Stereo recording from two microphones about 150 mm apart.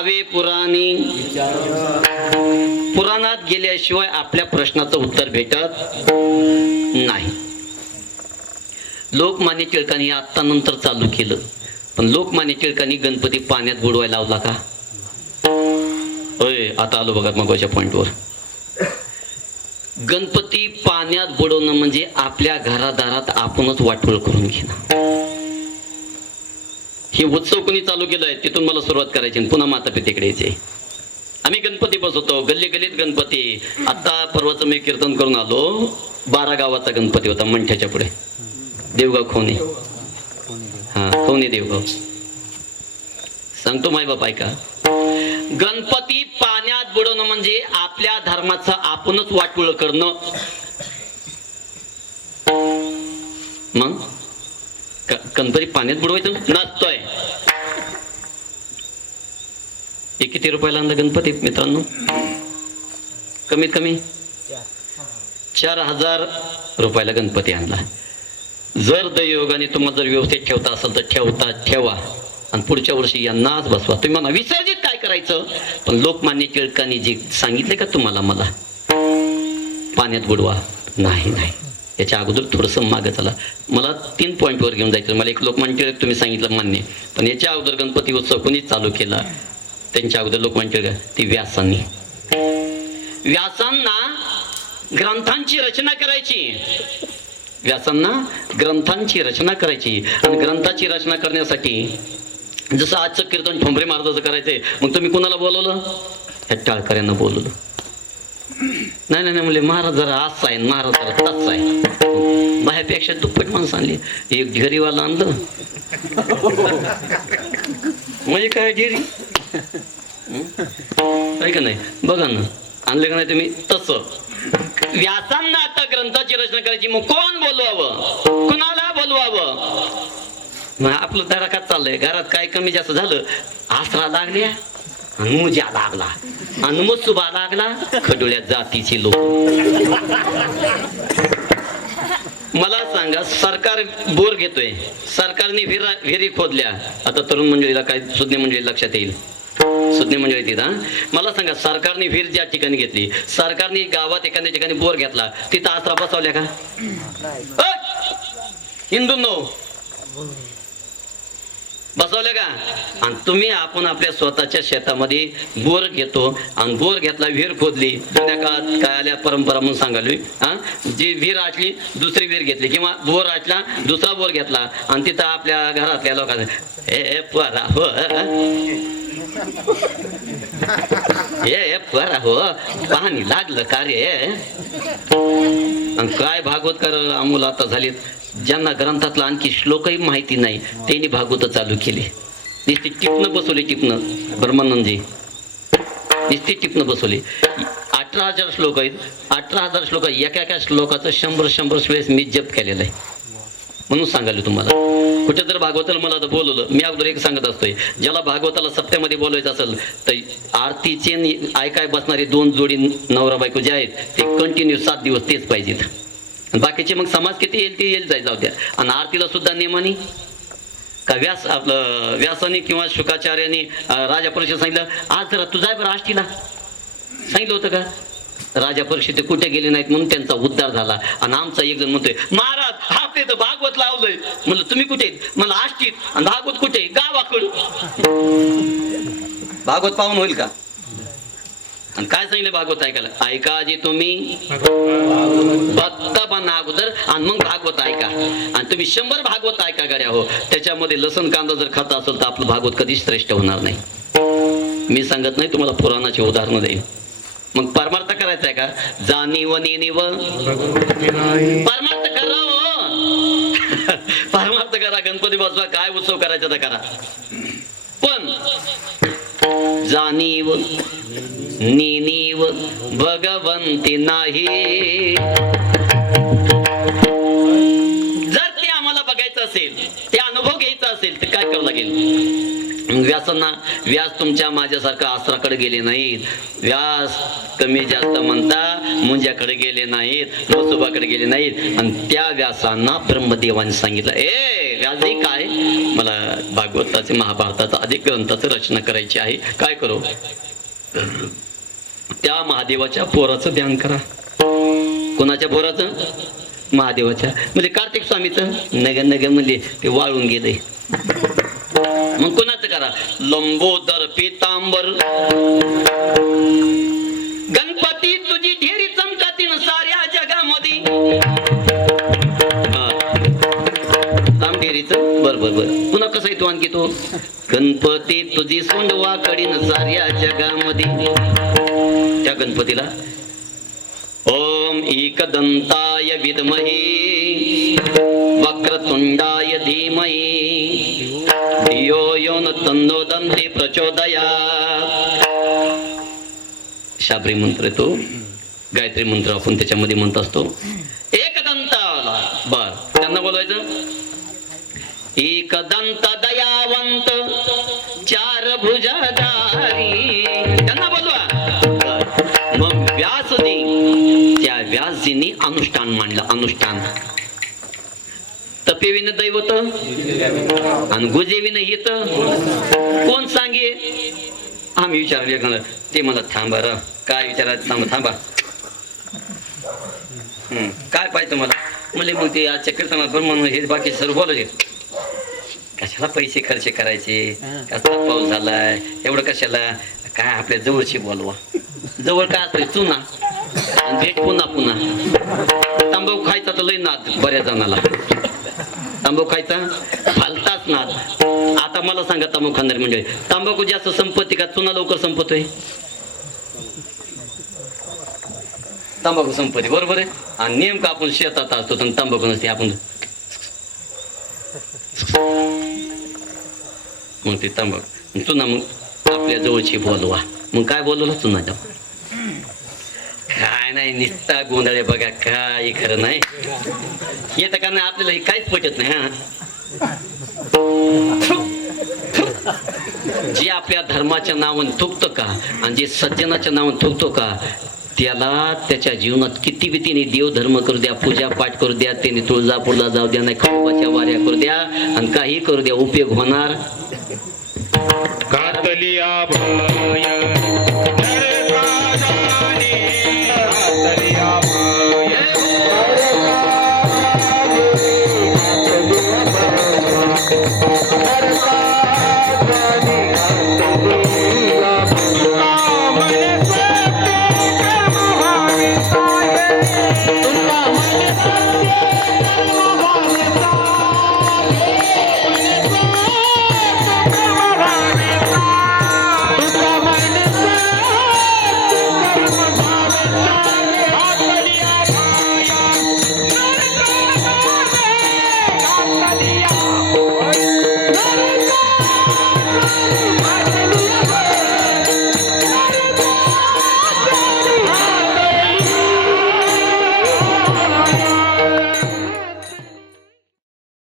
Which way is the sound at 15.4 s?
30° right (ahead or behind).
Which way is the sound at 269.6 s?
30° right (ahead or behind).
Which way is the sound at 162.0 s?
25° right (ahead or behind).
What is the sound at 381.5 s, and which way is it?
Speech, 30° right (ahead or behind).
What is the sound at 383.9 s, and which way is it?
Cricket, 25° right (ahead or behind).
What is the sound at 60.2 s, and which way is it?
A man's voice, 25° right (ahead or behind).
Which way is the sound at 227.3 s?
25° right (ahead or behind).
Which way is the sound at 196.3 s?
20° right (ahead or behind).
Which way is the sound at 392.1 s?
25° right (ahead or behind).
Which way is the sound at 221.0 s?
25° right (ahead or behind).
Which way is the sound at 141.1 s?
30° right (ahead or behind).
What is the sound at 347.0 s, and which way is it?
Music, 25° right (ahead or behind).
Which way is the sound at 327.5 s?
30° right (ahead or behind).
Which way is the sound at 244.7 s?
35° right (ahead or behind).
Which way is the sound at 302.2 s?
25° right (ahead or behind).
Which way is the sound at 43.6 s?
25° right (ahead or behind).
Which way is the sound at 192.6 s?
25° right (ahead or behind).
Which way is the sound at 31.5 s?
25° right (ahead or behind).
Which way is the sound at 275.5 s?
20° right (ahead or behind).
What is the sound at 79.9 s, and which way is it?
Speech, 25° right (ahead or behind).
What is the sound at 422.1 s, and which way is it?
Wild animals, 35° right (ahead or behind).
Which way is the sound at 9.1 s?
25° right (ahead or behind).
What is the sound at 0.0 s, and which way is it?
Speech, 25° right (ahead or behind).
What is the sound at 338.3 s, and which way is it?
Mantra, 25° right (ahead or behind).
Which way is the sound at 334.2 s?
25° right (ahead or behind).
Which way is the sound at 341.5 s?
25° right (ahead or behind).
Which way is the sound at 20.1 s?
25° right (ahead or behind).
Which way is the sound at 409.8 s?
25° right (ahead or behind).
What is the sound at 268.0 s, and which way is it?
Speech, 25° right (ahead or behind).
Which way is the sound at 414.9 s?
25° right (ahead or behind).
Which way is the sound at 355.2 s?
25° right (ahead or behind).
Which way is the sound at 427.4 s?
20° right (ahead or behind).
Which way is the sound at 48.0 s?
25° right (ahead or behind).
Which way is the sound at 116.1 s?
40° right (ahead or behind).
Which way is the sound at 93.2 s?
25° right (ahead or behind).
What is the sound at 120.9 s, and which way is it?
A man's voice, 25° right (ahead or behind).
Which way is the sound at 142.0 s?
30° right (ahead or behind).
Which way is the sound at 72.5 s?
25° right (ahead or behind).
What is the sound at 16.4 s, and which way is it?
Speech, 25° right (ahead or behind).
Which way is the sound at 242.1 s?
25° right (ahead or behind).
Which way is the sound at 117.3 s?
30° right (ahead or behind).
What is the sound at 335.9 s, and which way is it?
Music, 25° right (ahead or behind).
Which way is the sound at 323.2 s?
20° right (ahead or behind).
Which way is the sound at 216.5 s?
25° right (ahead or behind).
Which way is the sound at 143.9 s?
25° right (ahead or behind).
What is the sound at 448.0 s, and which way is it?
Music, 25° right (ahead or behind).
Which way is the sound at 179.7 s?
35° right (ahead or behind).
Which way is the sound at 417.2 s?
25° right (ahead or behind).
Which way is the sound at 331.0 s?
20° right (ahead or behind).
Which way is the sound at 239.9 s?
Centre (ahead or behind).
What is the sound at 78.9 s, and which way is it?
Music, 30° right (ahead or behind).